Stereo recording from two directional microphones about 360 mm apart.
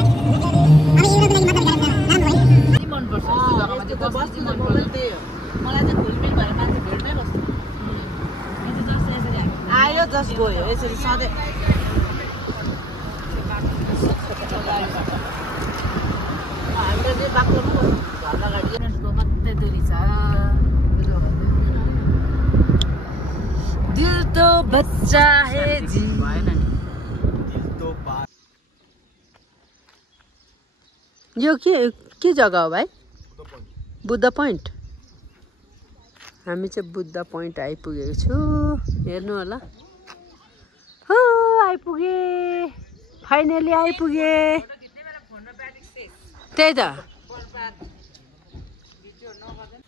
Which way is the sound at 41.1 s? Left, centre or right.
Centre.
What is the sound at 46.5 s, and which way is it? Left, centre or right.
Speech, centre.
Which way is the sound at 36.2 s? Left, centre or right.
Centre.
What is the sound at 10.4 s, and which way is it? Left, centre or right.
Speech, centre.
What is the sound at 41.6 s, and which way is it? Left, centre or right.
Speech, centre.